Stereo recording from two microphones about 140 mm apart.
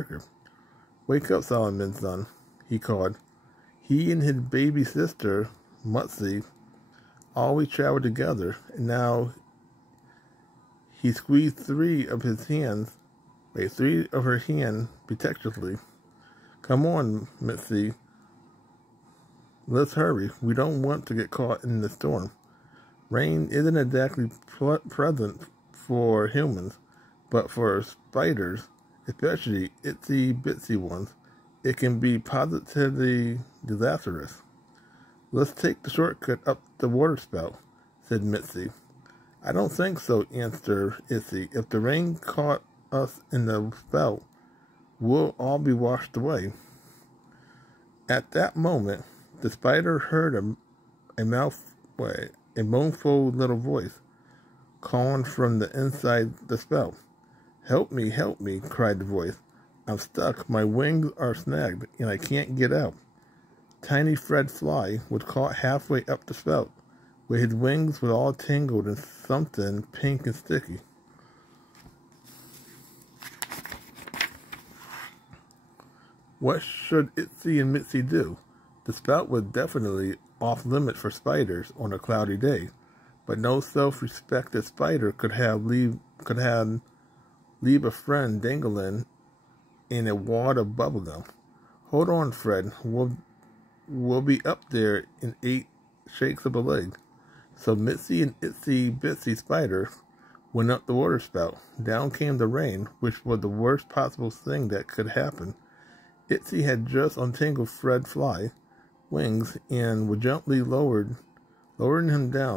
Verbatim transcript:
"Wake up, Solomon's son," he called. He and his baby sister, Mutsi, always traveled together, and now he squeezed three of his hands, wait, three of her hands protectively. "Come on, Mutsi. Let's hurry. We don't want to get caught in the storm. Rain isn't exactly pleasant for humans, but for spiders, especially itsy bitsy ones, it can be positively disastrous." "Let's take the shortcut up the water spout," said Mitzi. "I don't think so," answered Itsy. "If the rain caught us in the spout, we'll all be washed away." At that moment, the spider heard a, a mouth, way, a mournful little voice calling from the inside the spout. "Help me, help me," cried the voice. "I'm stuck, my wings are snagged, and I can't get out." Tiny Fred Fly was caught halfway up the spout, where his wings were all tangled in something pink and sticky. What should Itsy and Mitzi do? The spout was definitely off limit for spiders on a cloudy day, but no self-respected spider could have leave could have leave a friend dangling in a wad of bubblegum. "Hold on, Fred. We'll we'll be up there in eight shakes of a leg." So Mitzi and Itsy Bitsy Spider went up the water spout. Down came the rain, which was the worst possible thing that could happen. Itsy had just untangled Fred Fly wings and was gently lowered, lowering him down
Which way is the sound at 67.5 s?
25° left (ahead or behind).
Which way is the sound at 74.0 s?
90° left.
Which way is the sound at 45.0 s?
25° left (ahead or behind).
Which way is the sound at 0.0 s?
25° left (ahead or behind).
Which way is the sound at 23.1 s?
20° left (ahead or behind).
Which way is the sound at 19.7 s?
20° left (ahead or behind).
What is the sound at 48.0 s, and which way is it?
Speech, 20° left (ahead or behind).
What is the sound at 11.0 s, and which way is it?
Speech, 20° left (ahead or behind).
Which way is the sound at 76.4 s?
15° left (ahead or behind).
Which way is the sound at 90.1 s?
20° left (ahead or behind).